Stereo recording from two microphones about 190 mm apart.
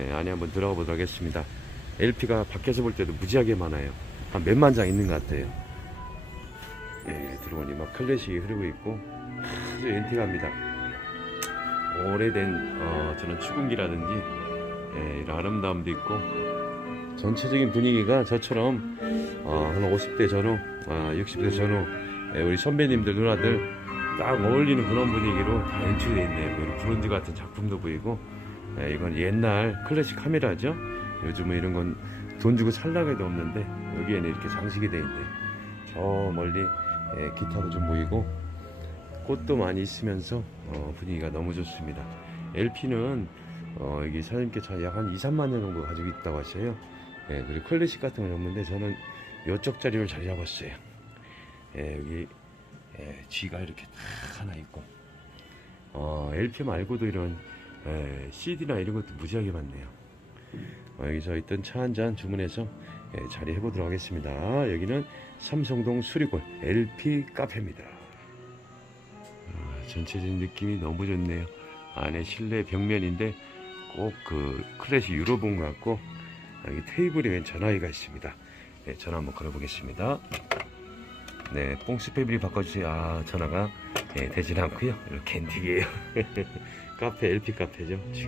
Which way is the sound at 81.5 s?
10° right (ahead or behind).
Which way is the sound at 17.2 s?
25° right (ahead or behind).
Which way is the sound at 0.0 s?
Centre (ahead or behind).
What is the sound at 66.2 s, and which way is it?
Speech, 10° right (ahead or behind).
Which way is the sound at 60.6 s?
10° right (ahead or behind).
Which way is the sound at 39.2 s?
15° right (ahead or behind).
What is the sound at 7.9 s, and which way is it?
Speech, 5° right (ahead or behind).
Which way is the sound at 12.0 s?
10° right (ahead or behind).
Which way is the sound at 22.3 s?
10° right (ahead or behind).